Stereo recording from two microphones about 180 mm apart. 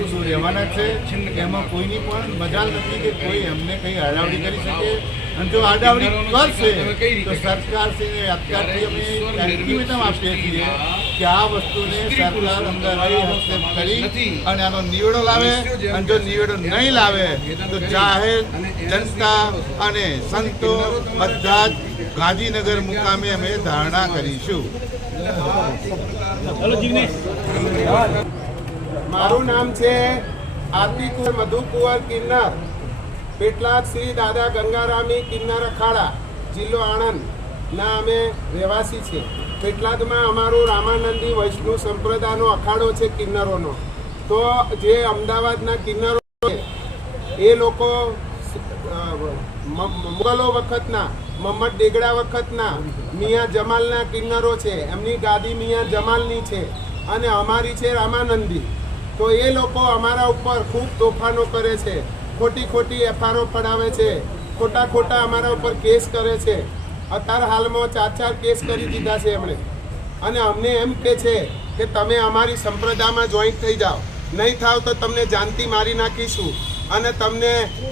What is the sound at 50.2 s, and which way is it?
Speech, 25° right (ahead or behind).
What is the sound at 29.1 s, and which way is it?
Speech, 40° right (ahead or behind).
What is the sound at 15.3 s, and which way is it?
A man's voice, 10° right (ahead or behind).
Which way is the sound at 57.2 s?
25° right (ahead or behind).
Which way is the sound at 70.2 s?
30° right (ahead or behind).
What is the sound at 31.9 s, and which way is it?
Speech, 35° right (ahead or behind).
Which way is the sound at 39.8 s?
35° right (ahead or behind).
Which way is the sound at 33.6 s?
35° right (ahead or behind).